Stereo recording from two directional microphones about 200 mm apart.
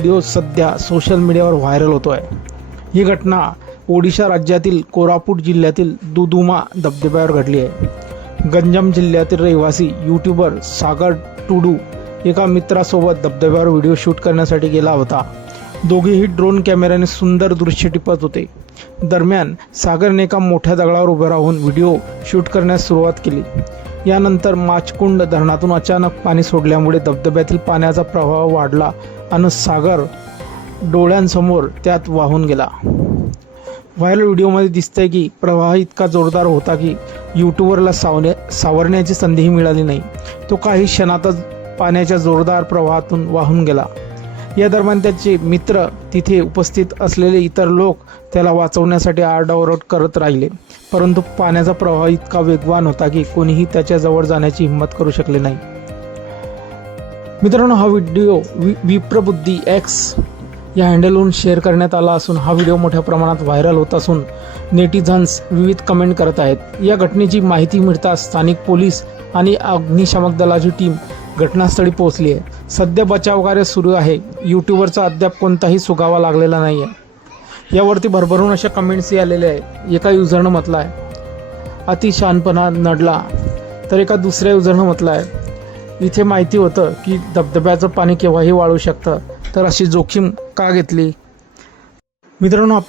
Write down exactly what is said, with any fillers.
Video सध्या social मीडियावर viral होतो आहे। ही घटना ओडिशा राज्यातील कोरापुट जिल्ह्यातील दुदुमा धबधब्यावर घडली आहे। गंजाम जिल्ह्यातील रहिवासी यूट्यूबर सागर टुडू एका मित्रासोबत धबधब्यावर व्हिडिओ शूट करण्यासाठी गेला होता। दोघेही ड्रोन कॅमेऱ्याने सुंदर दृश्य टिपत होते। दरम्यान सागरने एका मोठ्या दगडावर उभे राहून व्हिडिओ शूट करण्यास सुरुवात केली। यानंतर माचकुंड धरणातून अचानक पाणी सोडल्यामुळे धबधब्यातील पाण्याचा प्रवाह वाढला आणि सागर डोळ्यांसमोर त्यात वाहून गेला। व्हायरल व्हिडिओमध्ये दिसतंय की प्रवाह इतका जोरदार होता की यूट्यूबरला सावने सावरण्याची संधीही मिळाली नाही। तो काही क्षणातच पाण्याच्या जोरदार प्रवाहातून वाहून गेला। या दरम्यान त्याचे मित्र, तिथे उपस्थित असलेले इतर लोक त्याला वाचवण्यासाठी आरडाओरड करत राहिले, परंतु पाण्याचा प्रवाह इतका वेगवान होता की कोणीही त्याच्या जवळ जाण्याची हिंमत करू शकले नाही। मित्रांनो, हा व्हिडिओ वि विप्रबुद्धी एक्स या हँडलवरून शेअर करण्यात आला असून हा व्हिडिओ मोठ्या प्रमाणात व्हायरल होत असून नेटिझन्स विविध कमेंट करत आहेत। या घटनेची माहिती मिळताच स्थानिक पोलीस आणि अग्निशामक दलाची टीम घटनास्थळी पोहोचली आहे। सध्या बचाव कार्य सुरू आहे। यूट्यूबरचा अद्याप कोणताही सुगावा लागलेला नाही आहे। यावरती भरभरून अशा कमेंट्सही आलेल्या आहेत। एका युजरनं म्हटलं आहे अति शहाणपणा नडला, तर एका दुसऱ्या युजरनं म्हटलं आहे इथे माहिती होतं की धबधब्याचं पाणी केव्हाही वाळू शकतं, तर अशी जोखीम का घेतली। मित्रांनो,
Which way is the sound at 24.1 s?
40° right (ahead or behind).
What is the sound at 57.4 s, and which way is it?
Speech, 30° right (ahead or behind).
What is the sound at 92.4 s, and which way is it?
A man's voice, 30° right (ahead or behind).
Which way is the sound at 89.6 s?
45° right (ahead or behind).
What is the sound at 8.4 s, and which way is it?
Speech, 40° right (ahead or behind).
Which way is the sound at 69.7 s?
35° right (ahead or behind).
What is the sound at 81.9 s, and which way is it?
A man's voice, 30° right (ahead or behind).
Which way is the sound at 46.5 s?
40° right (ahead or behind).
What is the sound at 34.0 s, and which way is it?
Speech, 45° right (ahead or behind).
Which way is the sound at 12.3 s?
40° right (ahead or behind).